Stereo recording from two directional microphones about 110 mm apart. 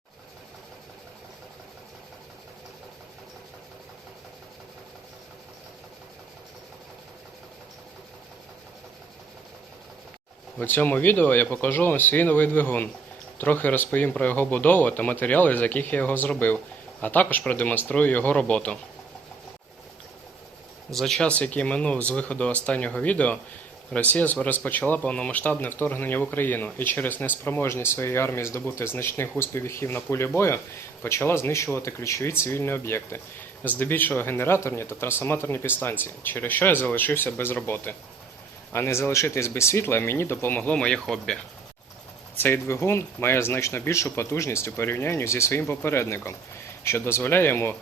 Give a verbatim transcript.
У цьому відео я покажу вам свій новий двигун, трохи розповім про його будову та матеріали, з яких я його зробив, а також продемонструю його роботу. За час, який минув з виходу останнього відео, Росія розпочала повномасштабне вторгнення в Україну і через неспроможність своєї армії здобути значних успіхів на полі бою почала знищувати ключові цивільні об'єкти, здебільшого генераторні та трансформаторні підстанції, через що я залишився без роботи. А не залишитись без світла мені допомогло моє хобі. Цей двигун має значно більшу потужність у порівнянні зі своїм попередником, що дозволяє йому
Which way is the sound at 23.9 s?
15° left (ahead or behind).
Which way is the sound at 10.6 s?
15° left (ahead or behind).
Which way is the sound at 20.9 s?
5° left (ahead or behind).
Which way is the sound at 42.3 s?
20° left (ahead or behind).